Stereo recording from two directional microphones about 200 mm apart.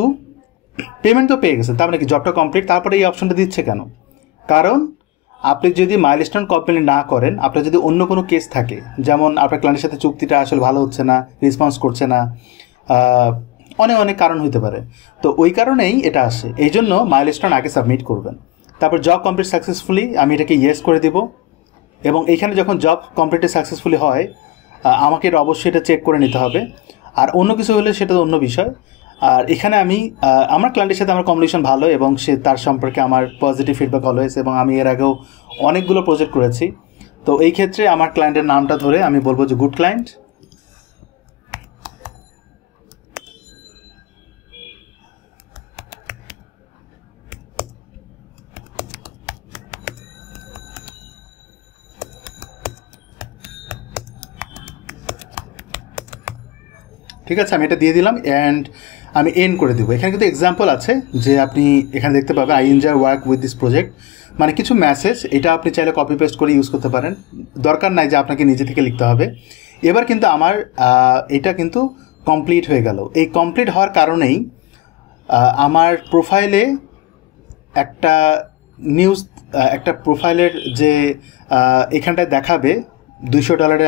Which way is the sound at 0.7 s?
30° left (ahead or behind).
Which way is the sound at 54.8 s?
50° left (ahead or behind).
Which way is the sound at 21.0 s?
30° left (ahead or behind).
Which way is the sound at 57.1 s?
35° left (ahead or behind).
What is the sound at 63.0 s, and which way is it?
Speech, 30° left (ahead or behind).